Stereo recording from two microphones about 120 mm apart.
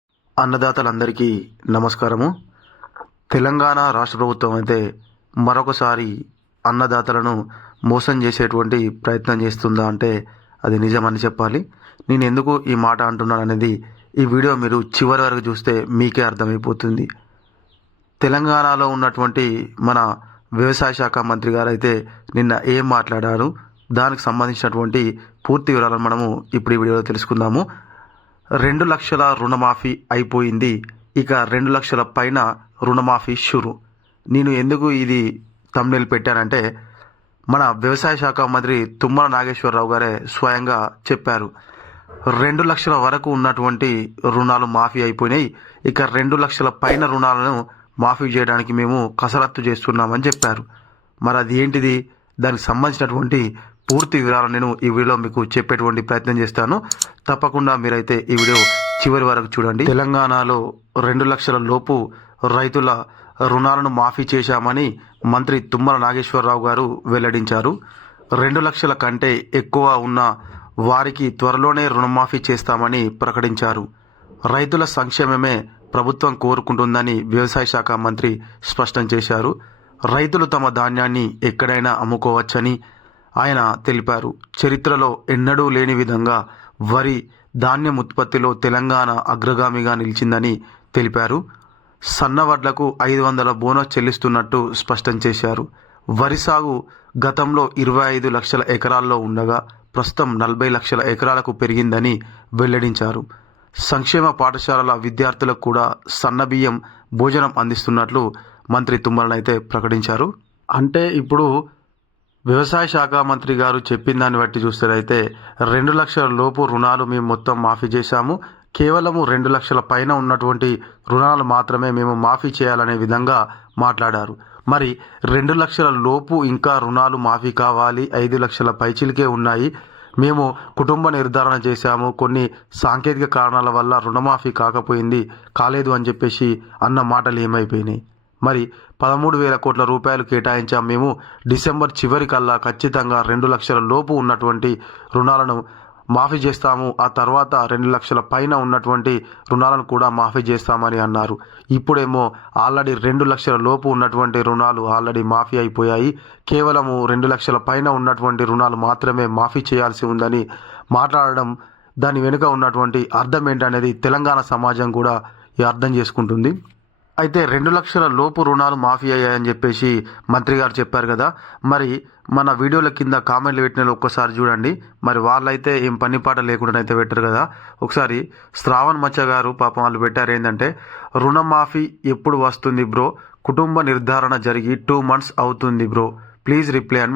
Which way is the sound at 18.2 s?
25° left (ahead or behind).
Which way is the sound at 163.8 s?
45° left (ahead or behind).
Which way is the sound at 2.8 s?
25° left (ahead or behind).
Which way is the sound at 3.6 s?
25° left (ahead or behind).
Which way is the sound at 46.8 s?
25° left (ahead or behind).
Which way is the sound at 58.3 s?
Centre (ahead or behind).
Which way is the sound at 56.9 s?
Centre (ahead or behind).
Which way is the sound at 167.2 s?
45° left (ahead or behind).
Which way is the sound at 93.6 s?
25° left (ahead or behind).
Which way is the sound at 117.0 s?
35° left (ahead or behind).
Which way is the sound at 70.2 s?
25° left (ahead or behind).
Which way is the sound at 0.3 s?
35° left (ahead or behind).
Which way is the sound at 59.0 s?
25° left (ahead or behind).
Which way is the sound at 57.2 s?
25° left (ahead or behind).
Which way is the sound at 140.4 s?
45° left (ahead or behind).